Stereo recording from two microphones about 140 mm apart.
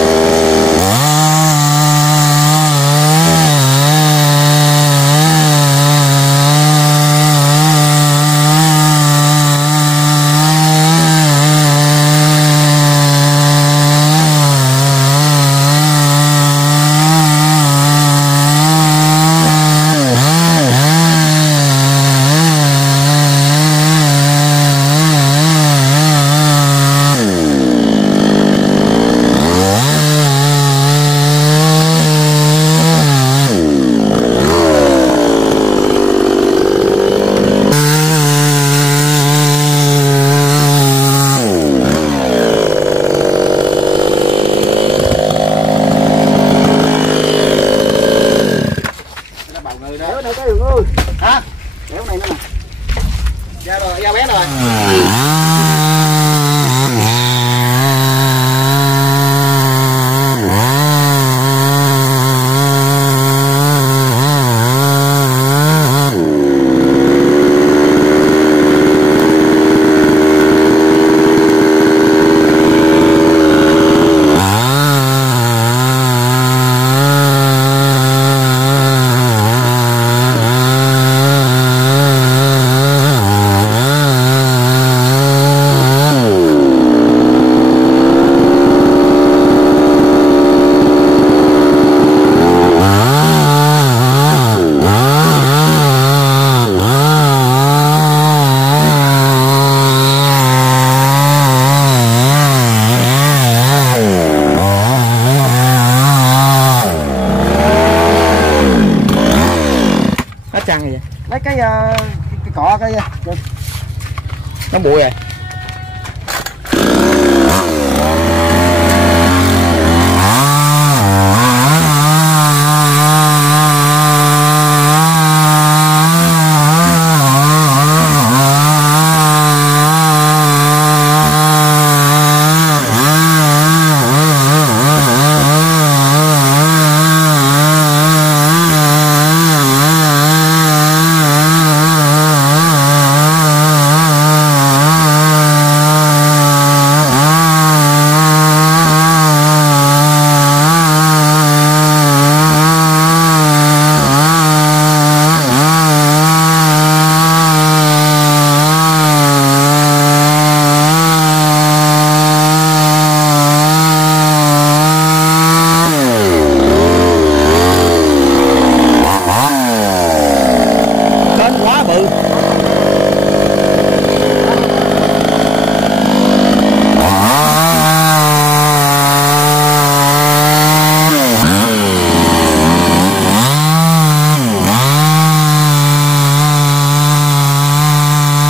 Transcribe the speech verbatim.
lấy cái, uh, cái, cái cọ cái uh, nó bụi rồi.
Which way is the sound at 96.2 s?
Centre (ahead or behind).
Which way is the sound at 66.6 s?
20° left (ahead or behind).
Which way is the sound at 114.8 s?
90° right.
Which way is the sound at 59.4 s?
15° left (ahead or behind).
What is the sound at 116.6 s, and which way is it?
Chainsaw, centre (ahead or behind).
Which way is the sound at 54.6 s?
5° right (ahead or behind).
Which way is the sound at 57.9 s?
5° left (ahead or behind).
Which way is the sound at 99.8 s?
20° left (ahead or behind).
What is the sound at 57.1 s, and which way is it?
Chainsaw, 35° left (ahead or behind).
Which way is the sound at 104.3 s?
15° left (ahead or behind).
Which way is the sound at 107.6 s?
5° left (ahead or behind).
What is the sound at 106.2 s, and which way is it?
Chainsaw, 10° left (ahead or behind).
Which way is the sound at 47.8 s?
30° right (ahead or behind).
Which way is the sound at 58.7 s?
30° left (ahead or behind).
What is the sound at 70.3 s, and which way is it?
Vehicle, 10° left (ahead or behind).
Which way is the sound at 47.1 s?
10° right (ahead or behind).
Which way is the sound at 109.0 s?
5° left (ahead or behind).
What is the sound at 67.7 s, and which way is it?
Motorcycle, 20° left (ahead or behind).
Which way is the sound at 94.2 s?
5° left (ahead or behind).